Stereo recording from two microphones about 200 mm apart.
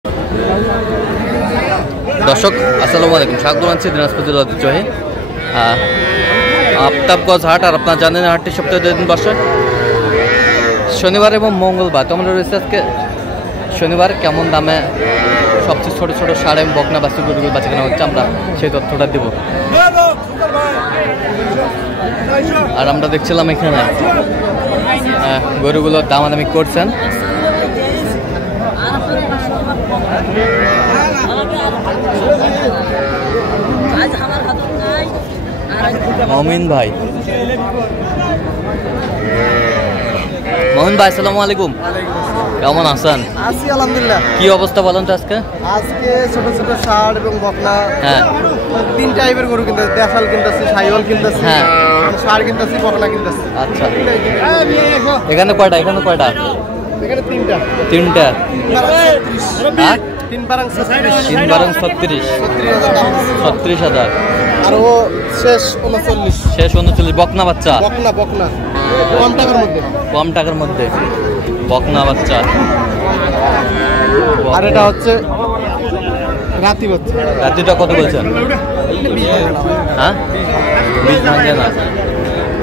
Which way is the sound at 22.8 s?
Centre (ahead or behind).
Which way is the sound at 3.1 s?
5° right (ahead or behind).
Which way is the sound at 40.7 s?
Centre (ahead or behind).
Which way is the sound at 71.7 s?
Centre (ahead or behind).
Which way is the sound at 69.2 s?
35° right (ahead or behind).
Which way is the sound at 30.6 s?
45° right (ahead or behind).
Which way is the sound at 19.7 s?
50° right (ahead or behind).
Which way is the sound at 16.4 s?
5° left (ahead or behind).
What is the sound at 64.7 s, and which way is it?
Speech, 25° right (ahead or behind).